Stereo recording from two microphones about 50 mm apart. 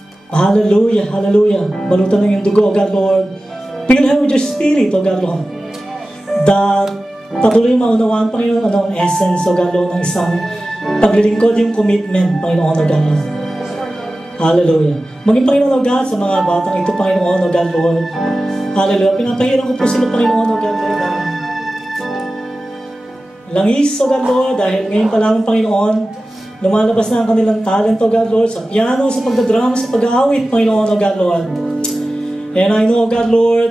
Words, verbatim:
Hallelujah, hallelujah. Balutan ng iyong dugo, O God, Lord. Fill her with your spirit, O God, Lord. That patuloy maunawaan, Panginoon, ano ang essence, O God, Lord, ng isang paglilingkod, yung commitment, Panginoon, O God, Lord. Hallelujah. Maging Panginoon, O God, sa mga batang ito, Panginoon, O God, Lord. Hallelujah. Pinapahirang ko po sila, Panginoon, O God, Lord. Langis, O God, Lord, dahil ngayon pa lang, Panginoon, lumalabas na ang kanilang talent, O God, Lord, sa piano, sa pagdadrama, sa pag-aawit, Panginoon, O God, Lord. And I know, O God, Lord,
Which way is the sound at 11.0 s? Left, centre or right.
Centre.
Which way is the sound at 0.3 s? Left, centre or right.
Centre.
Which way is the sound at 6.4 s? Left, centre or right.
Centre.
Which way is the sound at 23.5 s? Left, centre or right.
Centre.